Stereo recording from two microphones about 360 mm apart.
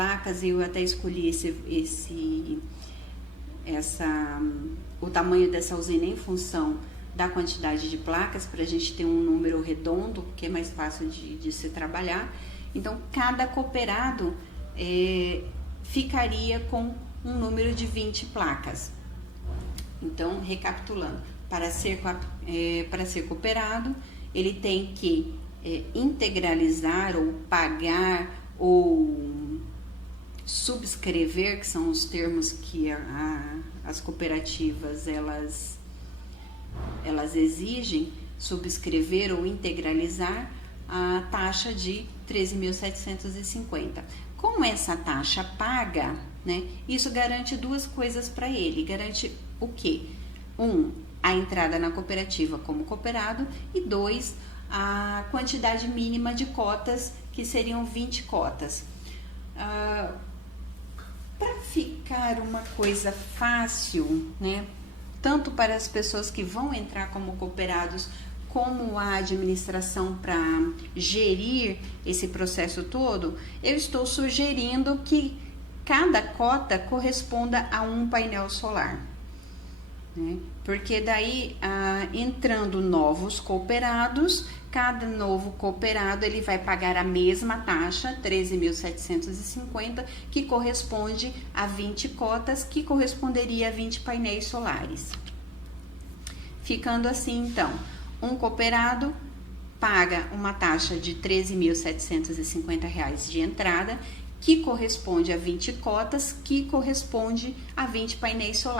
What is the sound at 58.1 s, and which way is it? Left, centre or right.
A woman's voice, centre.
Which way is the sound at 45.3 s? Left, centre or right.
Centre.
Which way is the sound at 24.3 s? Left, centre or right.
Centre.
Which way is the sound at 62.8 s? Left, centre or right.
Left.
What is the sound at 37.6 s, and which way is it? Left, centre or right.
A woman's voice, centre.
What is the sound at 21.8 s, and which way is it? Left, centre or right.
A woman's voice, centre.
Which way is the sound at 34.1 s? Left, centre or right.
Centre.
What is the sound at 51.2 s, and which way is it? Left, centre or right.
A woman's voice, centre.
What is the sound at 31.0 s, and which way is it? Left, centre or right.
A woman's voice, centre.